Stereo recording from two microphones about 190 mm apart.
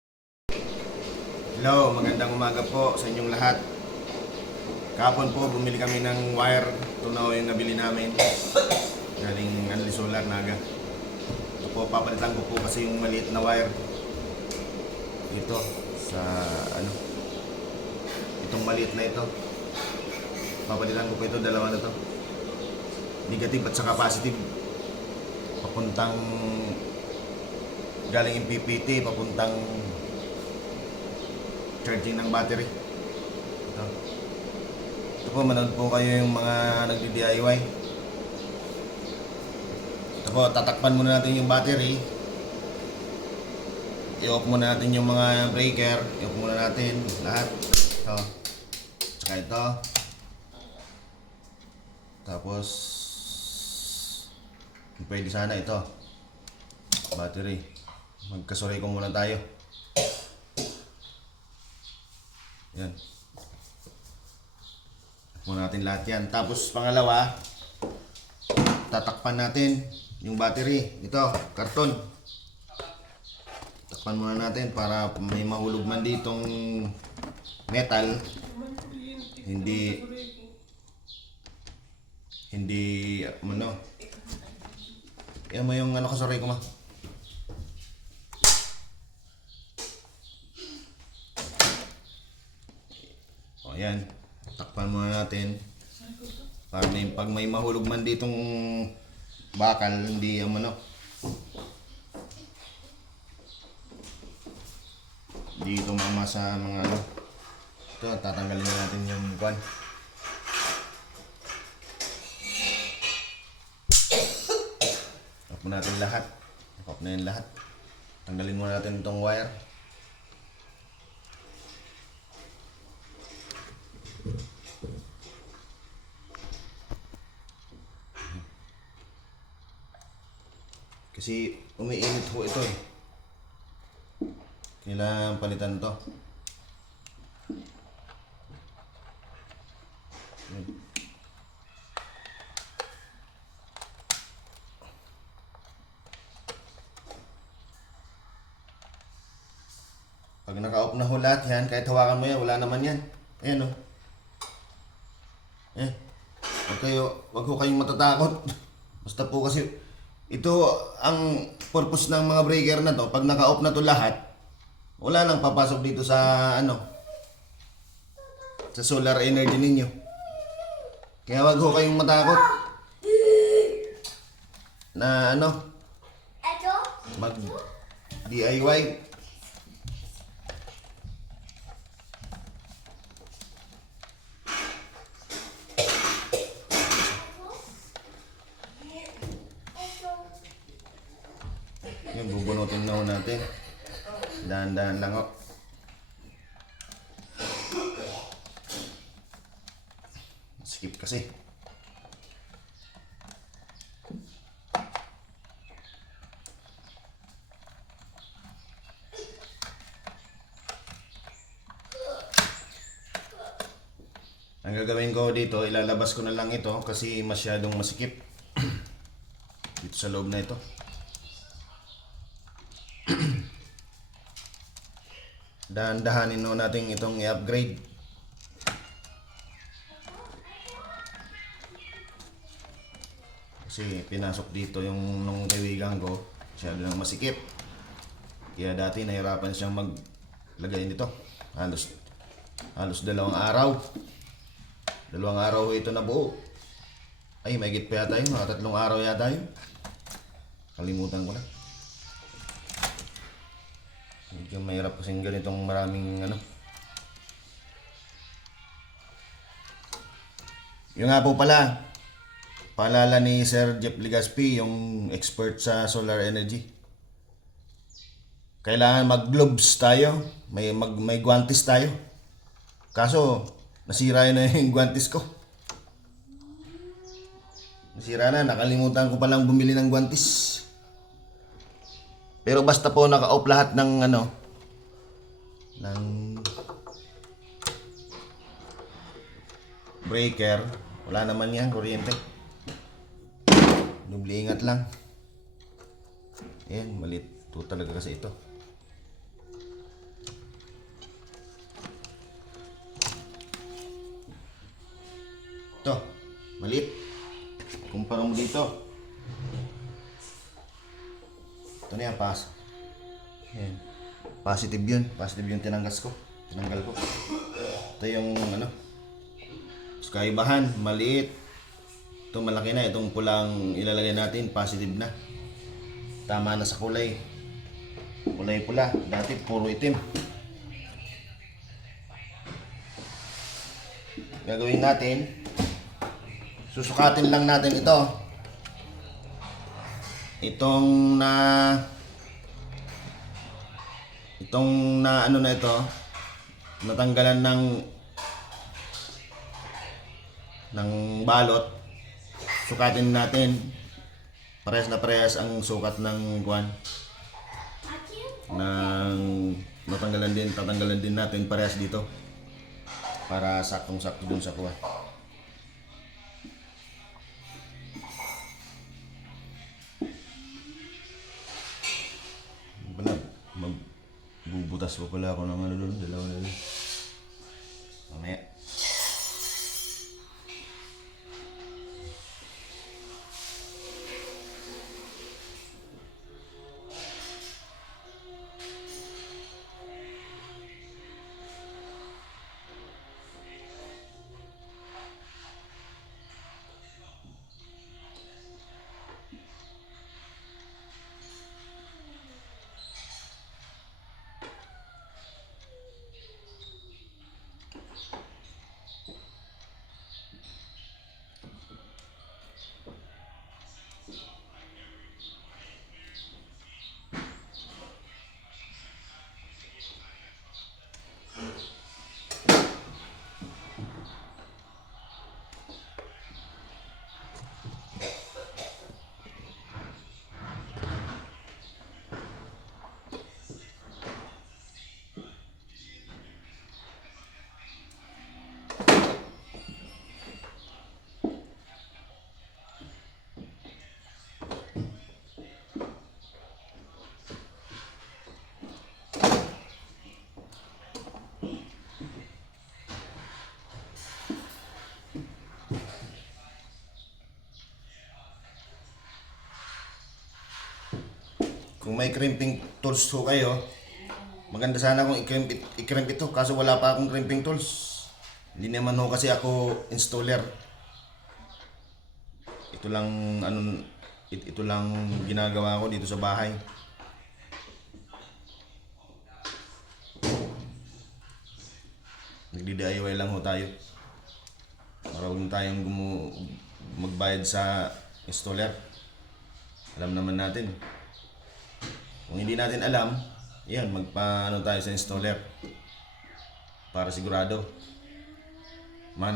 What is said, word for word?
Hello, magandang umaga po sa inyong lahat. Kahapon po bumili kami ng wire. Ito na yung nabili namin. Galing Anli Solar Naga. Ito po, papalitan ko po kasi yung maliit na wire dito sa ano, itong maliit na ito. Papalitan ko po ito, dalawa na to, negative at saka positive, papuntang galing M P P T, papuntang charging ng battery. Ito. Ito po, manood po kayo yung mga nagdi-D I Y. Ito po, tatakpan muna natin yung battery. I-off muna natin yung mga breaker. I-off muna natin lahat. Ito. Tsaka ito. Tapos pwede sana ito. Battery. Magkasuray ko muna tayo. Yan. Muna natin lahat yan. Tapos pangalawa, tatakpan natin yung battery. Ito, karton. Takpan muna natin para may mahulog man ditong metal. Hindi Hindi ano. Yan mo yung ano, kasuray ko ma. O yan, takpan muna natin para may, pag may mahulog man ditong bakal, hindi yung ano, dito mama sa mga ano. Ito, tatanggalin na natin yung kwan. Off natin lahat. Off na yun lahat. Tanggalin muna natin itong wire. Kasi umiinit ho ito eh. Kailangan palitan to. Pag naka-off na ho lahat yan, kahit hawakan mo yan, wala naman yan. Ayan o. Eh, wag kayo, wag ko kayong matatakot. Basta po kasi ito ang purpose ng mga breaker na to. Pag naka-off na to lahat, wala nang papasok dito sa ano, sa solar energy ninyo. Kaya wag ho kayong matakot na ano, mag D I Y. Yung bubunutin na ho natin. Dahan-dahan lang ho. Skip kasi. Ang gagawin ko dito, ilalabas ko na lang ito kasi masyadong masikip dito sa loob na ito. Dahan-dahanin no natin itong i-upgrade. Kasi pinasok dito yung nung kaibigan ko, masyado nang masikip. Kaya dati nahirapan siyang maglagay nito. Halos, halos dalawang araw. Dalawang araw ito na buo. Ay, may higit pa yata yun. Mga tatlong araw yata yun. Kalimutan ko na. Medyo mahirap kasing ganitong maraming ano. Yung nga po pala, paalala ni Sir Jeff Legaspi, yung expert sa solar energy. Kailangan mag-gloves tayo. May, mag, may guantes tayo. Kaso, nasira na yung guantes ko. Nasira na. Nakalimutan ko palang bumili ng guantes. Pero basta po naka-off lahat ng ano, ng breaker. Wala naman yan, kuryente. Dubli ingat lang. Ayan, malit. Ito talaga kasi ito. Ito, maliit. Kumpara mo dito. Ito na yan, pas. Ayan. Positive yun. Positive yung tinanggas ko. Tinanggal ko. Ito yung ano, kaibahan, maliit. Ito malaki na. Itong pulang ilalagay natin, positive na. Tama na sa kulay. Kulay pula. Dati puro itim. Gagawin natin, susukatin lang natin ito. Itong na Itong na ano na ito, natanggalan ng ng balot. Sukatin natin. Parehas na parehas ang sukat ng guwan. Ng natanggalan din, tatanggalan din natin parehas dito. Para saktong-sakto dun sa kuwan. Magbubutas ko pala ako ng ano doon, dalawa na doon. Mamaya. Kung may crimping tools ho kayo, maganda sana kung i-crimp, i-crimp ito. Kaso wala pa akong crimping tools. Hindi naman ho kasi ako installer. Ito lang ano, ito lang ginagawa ko dito sa bahay. Nagdi-D I Y lang ho tayo. Marawag tayong gumu magbayad sa installer. Alam naman natin. Kung hindi natin alam, yan, magpa ano tayo sa installer para sigurado.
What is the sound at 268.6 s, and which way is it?
Speech, 20° left (ahead or behind).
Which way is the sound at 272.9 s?
25° left (ahead or behind).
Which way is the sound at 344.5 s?
20° left (ahead or behind).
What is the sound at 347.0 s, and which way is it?
Speech, 15° left (ahead or behind).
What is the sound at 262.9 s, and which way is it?
Speech, 20° left (ahead or behind).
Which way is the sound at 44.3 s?
25° left (ahead or behind).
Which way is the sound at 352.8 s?
15° left (ahead or behind).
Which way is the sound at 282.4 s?
5° left (ahead or behind).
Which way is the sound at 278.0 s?
15° left (ahead or behind).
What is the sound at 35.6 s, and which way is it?
Speech, 15° left (ahead or behind).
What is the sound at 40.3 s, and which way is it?
Speech, 30° left (ahead or behind).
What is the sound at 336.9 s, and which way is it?
Speech, 15° left (ahead or behind).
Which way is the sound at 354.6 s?
15° left (ahead or behind).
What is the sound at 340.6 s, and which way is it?
Mantra, 20° left (ahead or behind).